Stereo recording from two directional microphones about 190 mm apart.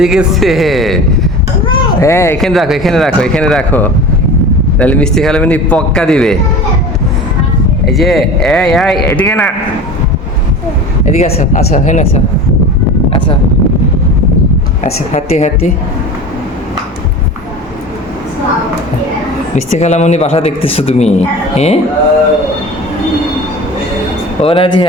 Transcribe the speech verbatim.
ঠিক আছে, হ্যাঁ এখানে রাখো এখানে রাখো এখানে রাখো, তাহলে মিষ্টি খেলে মানে পক্কা দিবে। এই যে এই এই এদিকে না, এদিকে আসো আসো হ্যাঁ আসো আসো আসো, হাঁটি হাঁটি। মিষ্টি খেলা মানে বাসা দেখতেছো তুমি? হ্যাঁ ও রাজি।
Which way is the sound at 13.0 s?
25° left (ahead or behind).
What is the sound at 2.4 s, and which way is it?
Speech, centre (ahead or behind).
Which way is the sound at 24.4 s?
30° left (ahead or behind).